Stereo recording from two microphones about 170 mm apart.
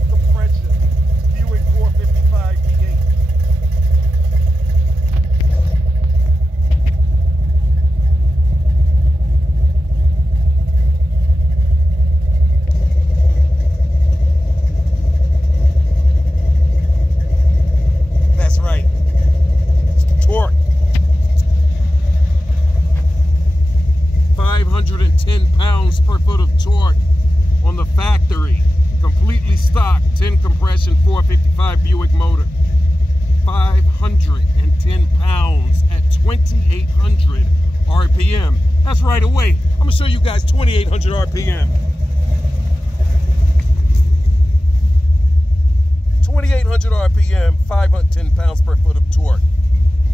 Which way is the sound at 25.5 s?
25° left (ahead or behind).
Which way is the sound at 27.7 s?
10° left (ahead or behind).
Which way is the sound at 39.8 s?
30° left (ahead or behind).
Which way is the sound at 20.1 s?
10° left (ahead or behind).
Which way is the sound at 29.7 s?
10° left (ahead or behind).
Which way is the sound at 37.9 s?
30° left (ahead or behind).